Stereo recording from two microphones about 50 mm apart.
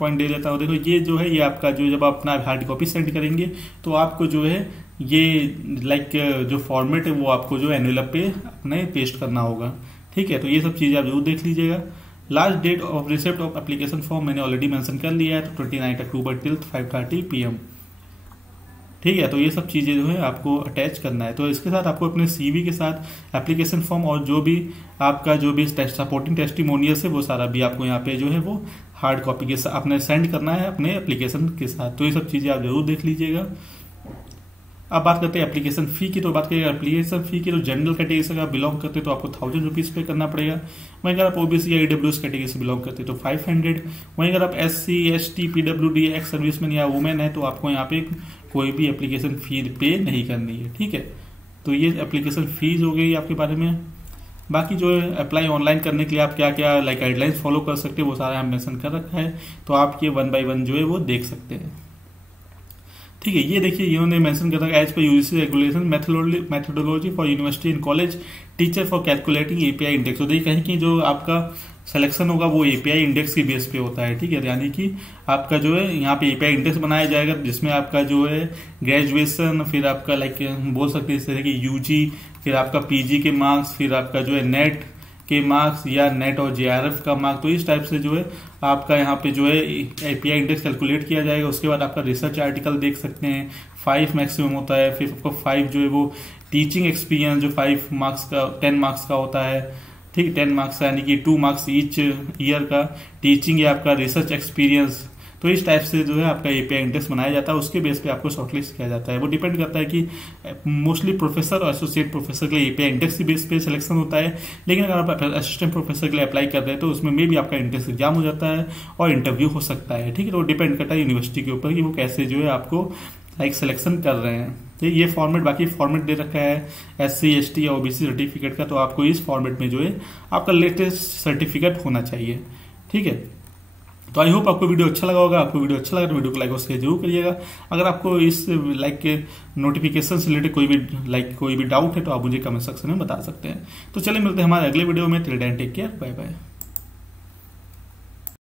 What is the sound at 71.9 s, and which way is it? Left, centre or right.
A man's voice, centre.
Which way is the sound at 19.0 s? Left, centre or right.
Centre.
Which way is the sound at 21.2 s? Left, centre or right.
Centre.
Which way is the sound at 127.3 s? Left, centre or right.
Centre.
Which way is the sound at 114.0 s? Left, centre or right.
Centre.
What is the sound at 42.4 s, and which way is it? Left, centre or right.
Speech, centre.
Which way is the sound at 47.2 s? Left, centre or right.
Centre.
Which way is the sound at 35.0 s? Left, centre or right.
Centre.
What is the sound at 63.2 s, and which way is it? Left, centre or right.
Speech, centre.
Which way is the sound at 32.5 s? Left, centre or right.
Centre.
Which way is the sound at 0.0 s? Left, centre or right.
Centre.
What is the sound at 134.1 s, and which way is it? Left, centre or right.
Speech, centre.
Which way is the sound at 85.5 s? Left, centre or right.
Centre.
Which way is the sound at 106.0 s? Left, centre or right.
Centre.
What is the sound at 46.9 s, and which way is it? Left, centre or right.
Speech, centre.